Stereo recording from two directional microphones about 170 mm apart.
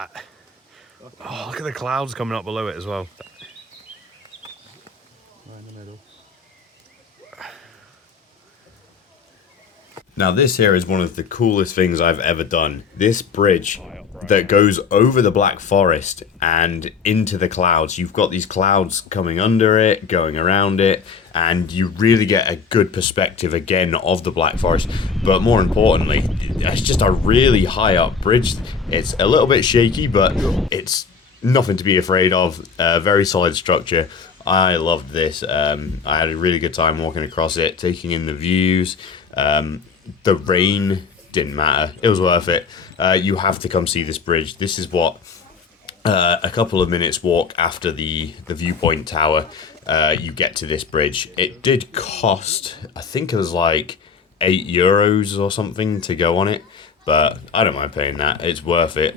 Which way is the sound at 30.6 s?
25° left (ahead or behind).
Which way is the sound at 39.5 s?
25° left (ahead or behind).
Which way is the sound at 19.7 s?
45° left (ahead or behind).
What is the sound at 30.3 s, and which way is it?
Speech, centre (ahead or behind).